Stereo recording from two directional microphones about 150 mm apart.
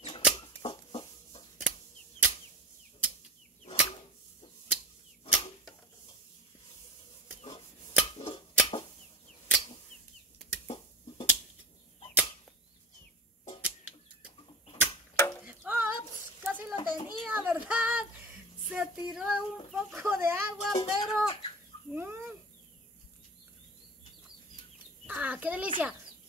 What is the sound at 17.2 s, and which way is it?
Child singing, 10° right (ahead or behind).